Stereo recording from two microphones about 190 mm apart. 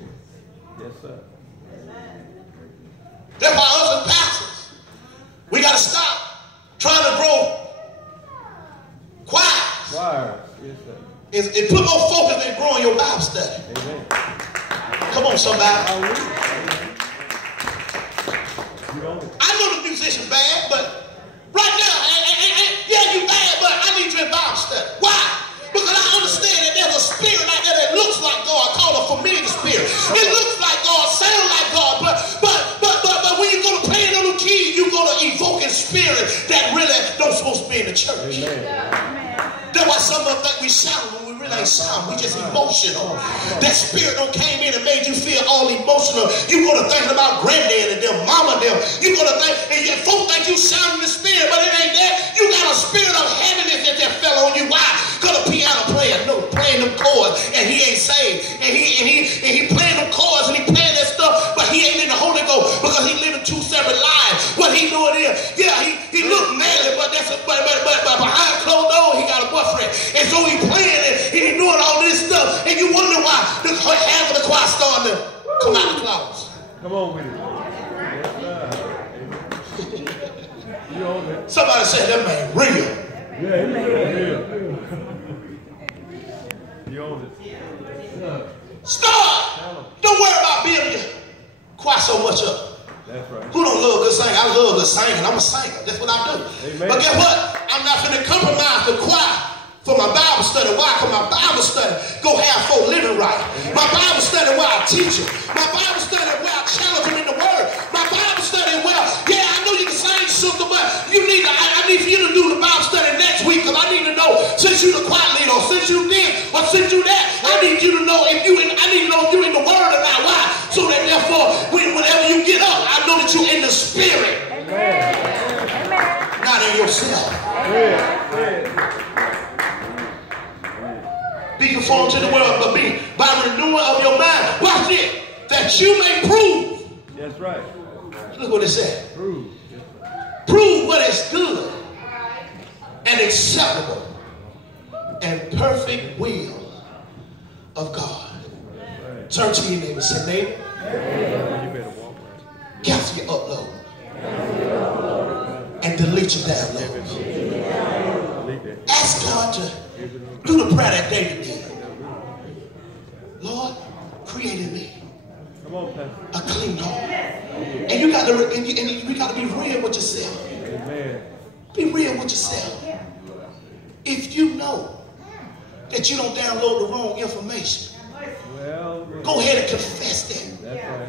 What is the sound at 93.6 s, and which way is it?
A man's voice, 30° right (ahead or behind).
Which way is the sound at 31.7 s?
30° right (ahead or behind).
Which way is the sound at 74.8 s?
30° right (ahead or behind).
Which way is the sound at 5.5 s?
30° right (ahead or behind).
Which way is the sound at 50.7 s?
30° right (ahead or behind).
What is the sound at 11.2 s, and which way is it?
A man's voice, 30° right (ahead or behind).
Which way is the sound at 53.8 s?
30° right (ahead or behind).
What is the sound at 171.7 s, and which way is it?
A man's voice, 30° right (ahead or behind).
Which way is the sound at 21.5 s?
30° right (ahead or behind).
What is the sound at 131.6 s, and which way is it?
A man's voice, 30° right (ahead or behind).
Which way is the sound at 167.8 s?
30° right (ahead or behind).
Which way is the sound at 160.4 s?
30° right (ahead or behind).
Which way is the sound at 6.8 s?
30° right (ahead or behind).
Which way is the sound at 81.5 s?
35° right (ahead or behind).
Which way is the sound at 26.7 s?
30° right (ahead or behind).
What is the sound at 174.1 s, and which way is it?
A man's voice, 30° right (ahead or behind).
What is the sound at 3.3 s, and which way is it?
Music, 30° right (ahead or behind).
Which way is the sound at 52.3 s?
30° right (ahead or behind).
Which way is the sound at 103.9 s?
25° right (ahead or behind).